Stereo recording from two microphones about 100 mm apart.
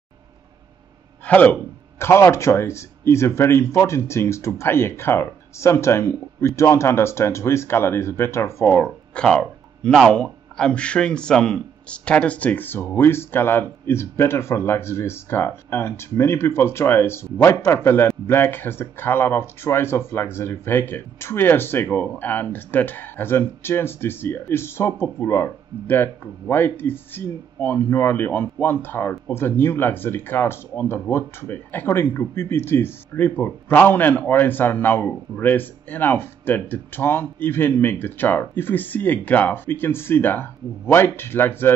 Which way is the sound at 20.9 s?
25° left (ahead or behind).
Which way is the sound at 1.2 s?
15° left (ahead or behind).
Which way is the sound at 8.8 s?
5° left (ahead or behind).